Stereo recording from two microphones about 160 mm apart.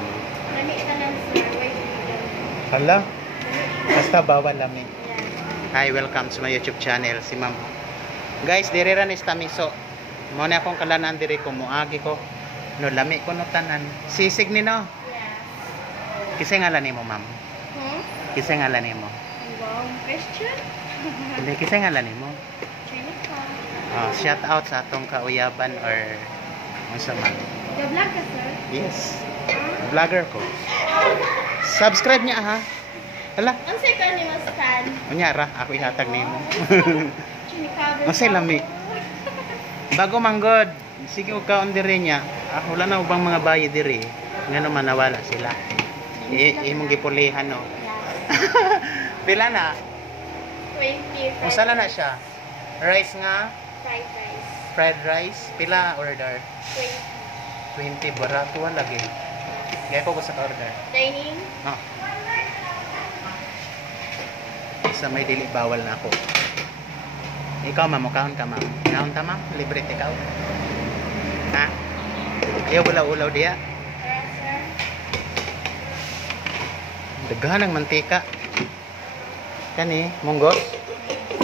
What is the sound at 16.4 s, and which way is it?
Speech, 5° right (ahead or behind).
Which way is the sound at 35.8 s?
10° left (ahead or behind).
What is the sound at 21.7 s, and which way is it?
Speech, 15° right (ahead or behind).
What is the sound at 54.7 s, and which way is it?
Speech, 20° right (ahead or behind).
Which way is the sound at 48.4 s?
10° right (ahead or behind).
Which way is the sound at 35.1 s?
Centre (ahead or behind).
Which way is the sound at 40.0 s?
5° right (ahead or behind).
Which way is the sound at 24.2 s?
15° right (ahead or behind).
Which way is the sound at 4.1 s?
30° left (ahead or behind).